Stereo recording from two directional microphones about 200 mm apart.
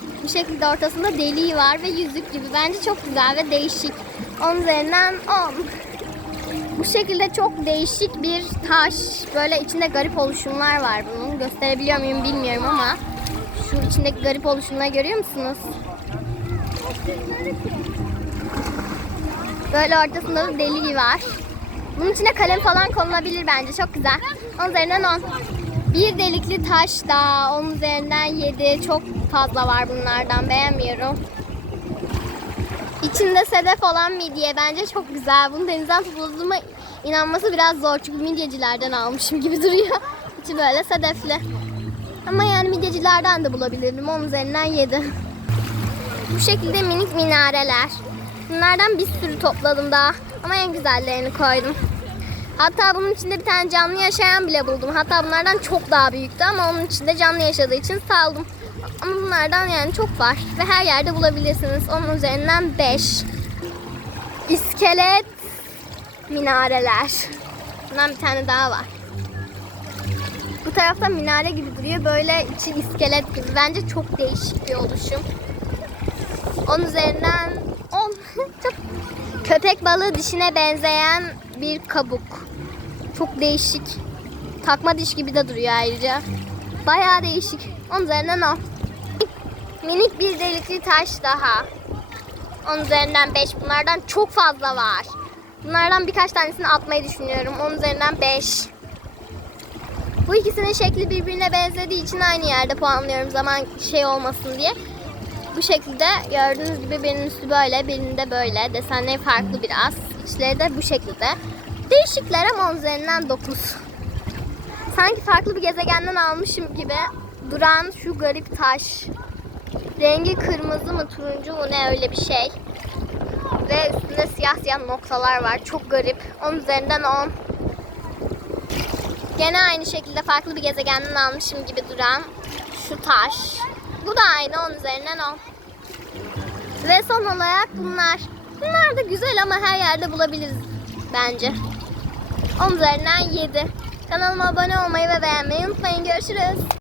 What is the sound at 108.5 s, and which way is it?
A child's voice, 5° right (ahead or behind).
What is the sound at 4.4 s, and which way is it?
Speech, 10° left (ahead or behind).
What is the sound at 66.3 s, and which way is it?
Speech, 10° left (ahead or behind).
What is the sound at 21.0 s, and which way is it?
Boat, 5° left (ahead or behind).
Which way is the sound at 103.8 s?
25° right (ahead or behind).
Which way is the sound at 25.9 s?
20° left (ahead or behind).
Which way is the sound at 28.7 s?
15° left (ahead or behind).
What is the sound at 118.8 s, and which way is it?
Speech, 15° right (ahead or behind).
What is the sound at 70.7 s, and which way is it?
Speech, 10° left (ahead or behind).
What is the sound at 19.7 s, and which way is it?
Speech, 5° left (ahead or behind).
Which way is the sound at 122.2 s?
25° right (ahead or behind).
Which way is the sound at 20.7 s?
15° right (ahead or behind).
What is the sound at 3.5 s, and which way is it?
Speech, 5° right (ahead or behind).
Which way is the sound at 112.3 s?
Centre (ahead or behind).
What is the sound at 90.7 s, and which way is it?
Speech, 5° left (ahead or behind).